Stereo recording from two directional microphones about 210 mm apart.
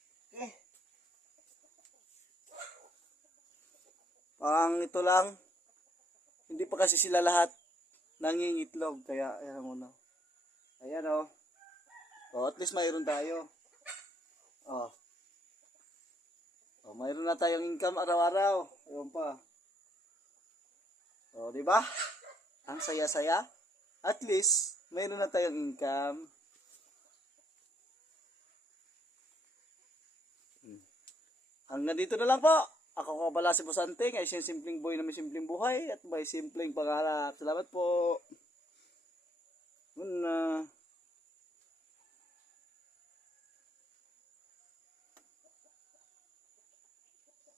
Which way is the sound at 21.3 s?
10° left (ahead or behind).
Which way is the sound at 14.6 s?
25° left (ahead or behind).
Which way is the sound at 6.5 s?
10° left (ahead or behind).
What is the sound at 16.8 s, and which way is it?
Speech, 20° left (ahead or behind).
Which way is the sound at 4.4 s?
10° left (ahead or behind).